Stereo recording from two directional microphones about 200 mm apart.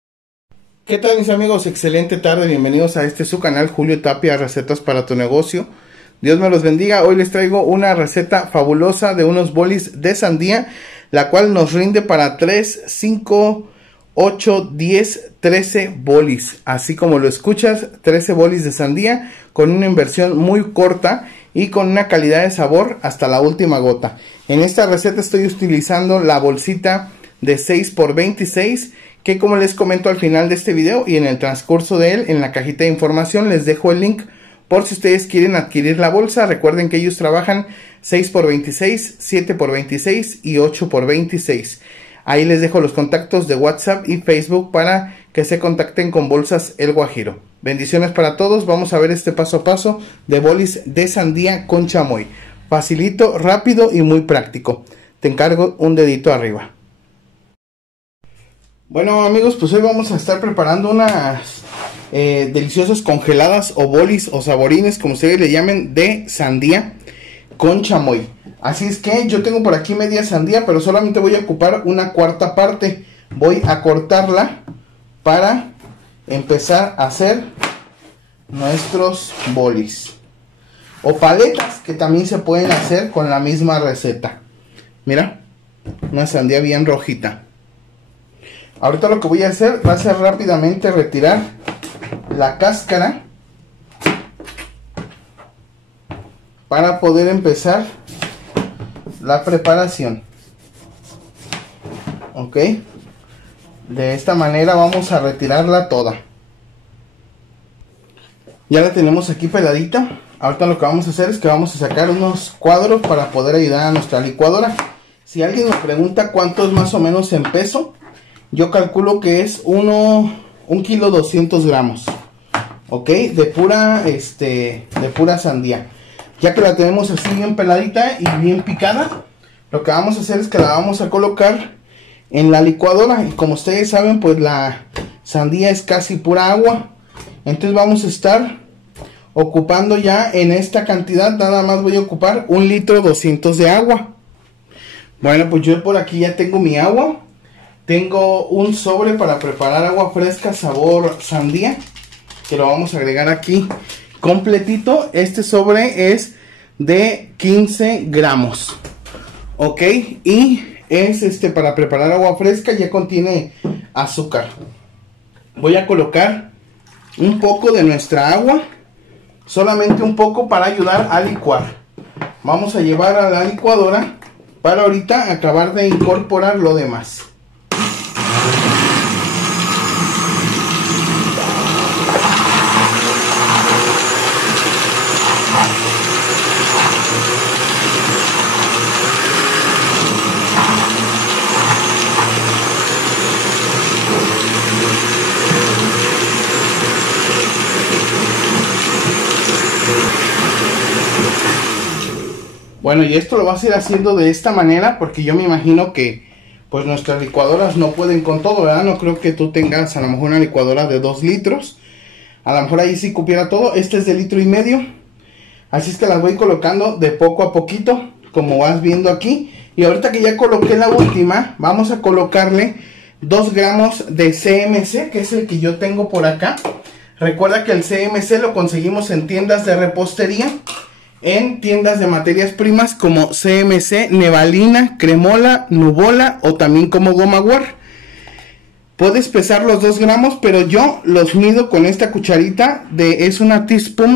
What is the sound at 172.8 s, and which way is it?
Speech, 30° left (ahead or behind).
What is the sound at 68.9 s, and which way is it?
Speech, 15° left (ahead or behind).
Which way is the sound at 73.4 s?
20° left (ahead or behind).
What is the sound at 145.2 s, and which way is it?
Speech, 55° left (ahead or behind).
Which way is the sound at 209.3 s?
45° left (ahead or behind).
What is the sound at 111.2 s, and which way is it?
Speech, 20° left (ahead or behind).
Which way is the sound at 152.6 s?
40° left (ahead or behind).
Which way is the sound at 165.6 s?
40° left (ahead or behind).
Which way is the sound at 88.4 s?
40° left (ahead or behind).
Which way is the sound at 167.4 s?
50° left (ahead or behind).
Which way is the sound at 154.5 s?
30° right (ahead or behind).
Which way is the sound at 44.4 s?
10° left (ahead or behind).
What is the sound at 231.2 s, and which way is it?
Speech, 30° left (ahead or behind).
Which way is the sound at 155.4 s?
15° right (ahead or behind).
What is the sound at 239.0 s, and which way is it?
Speech, 45° left (ahead or behind).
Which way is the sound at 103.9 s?
5° left (ahead or behind).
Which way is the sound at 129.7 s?
15° left (ahead or behind).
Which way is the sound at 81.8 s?
20° left (ahead or behind).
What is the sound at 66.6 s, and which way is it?
Speech, 45° left (ahead or behind).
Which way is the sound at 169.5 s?
25° left (ahead or behind).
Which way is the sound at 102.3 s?
25° left (ahead or behind).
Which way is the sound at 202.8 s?
25° left (ahead or behind).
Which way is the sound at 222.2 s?
40° left (ahead or behind).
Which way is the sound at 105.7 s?
20° left (ahead or behind).